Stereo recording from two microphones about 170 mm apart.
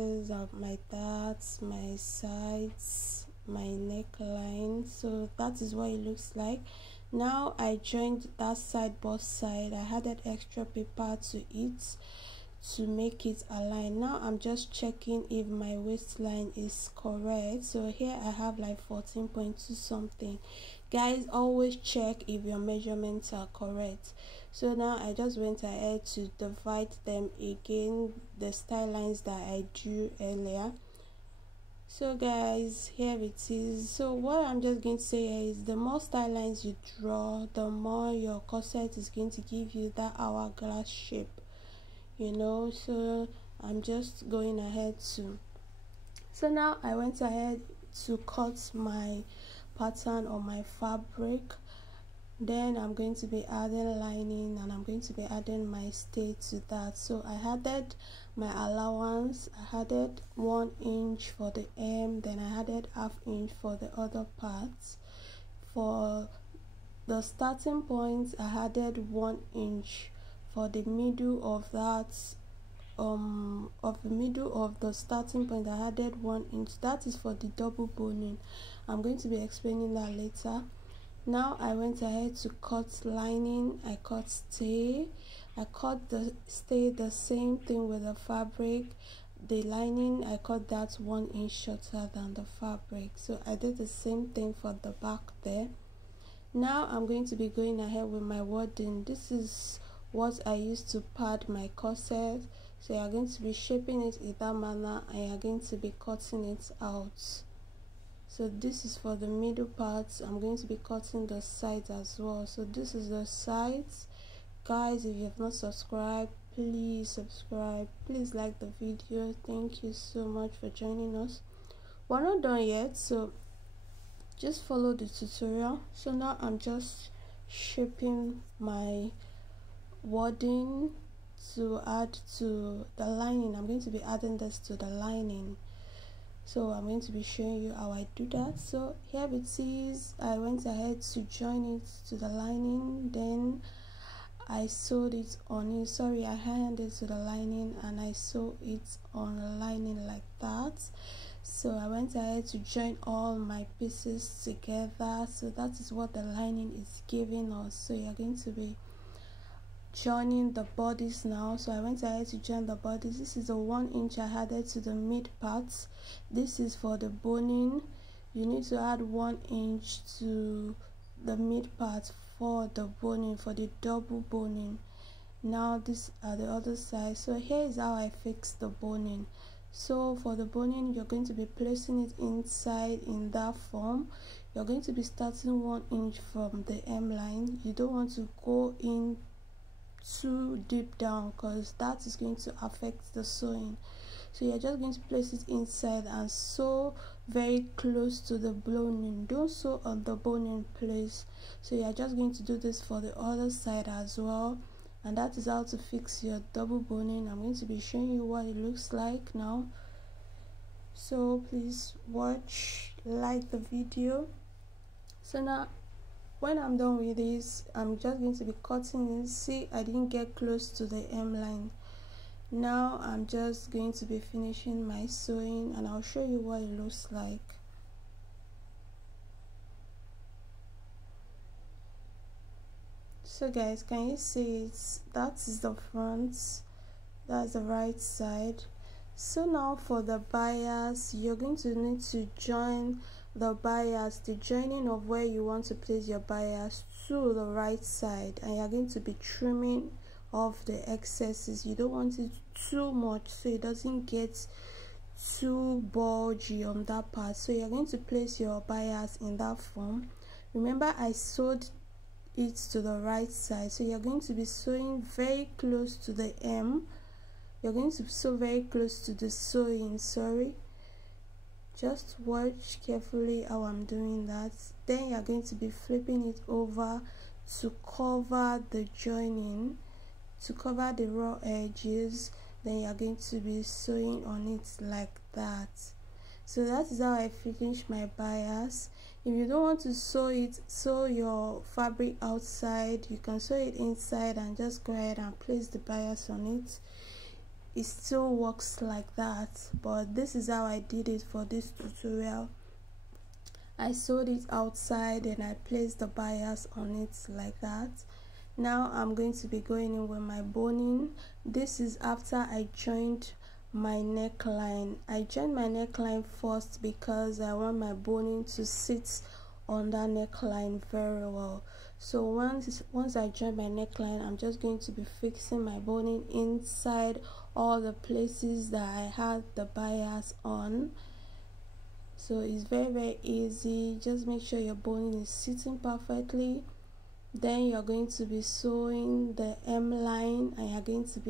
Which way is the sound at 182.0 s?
25° right (ahead or behind).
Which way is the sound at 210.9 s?
25° right (ahead or behind).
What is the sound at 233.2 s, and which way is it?
Speech, 20° right (ahead or behind).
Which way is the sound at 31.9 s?
30° right (ahead or behind).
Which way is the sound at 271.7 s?
15° right (ahead or behind).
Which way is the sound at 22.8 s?
25° right (ahead or behind).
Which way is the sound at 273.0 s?
20° right (ahead or behind).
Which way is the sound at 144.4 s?
25° right (ahead or behind).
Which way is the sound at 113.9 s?
25° right (ahead or behind).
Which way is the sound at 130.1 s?
25° right (ahead or behind).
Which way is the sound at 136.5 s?
25° right (ahead or behind).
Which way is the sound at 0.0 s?
30° right (ahead or behind).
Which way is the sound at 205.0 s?
25° right (ahead or behind).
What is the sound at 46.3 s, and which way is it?
Speech, 20° right (ahead or behind).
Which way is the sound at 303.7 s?
25° right (ahead or behind).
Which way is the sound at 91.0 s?
25° right (ahead or behind).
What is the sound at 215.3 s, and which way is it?
A woman's voice, 25° right (ahead or behind).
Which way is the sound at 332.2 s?
25° right (ahead or behind).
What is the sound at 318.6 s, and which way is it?
Speech, 20° right (ahead or behind).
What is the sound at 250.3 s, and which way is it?
Speech, 15° right (ahead or behind).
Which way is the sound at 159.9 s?
20° right (ahead or behind).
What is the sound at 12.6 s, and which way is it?
Speech, 25° right (ahead or behind).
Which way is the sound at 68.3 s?
25° right (ahead or behind).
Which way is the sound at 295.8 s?
25° right (ahead or behind).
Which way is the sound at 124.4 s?
25° right (ahead or behind).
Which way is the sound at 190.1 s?
20° right (ahead or behind).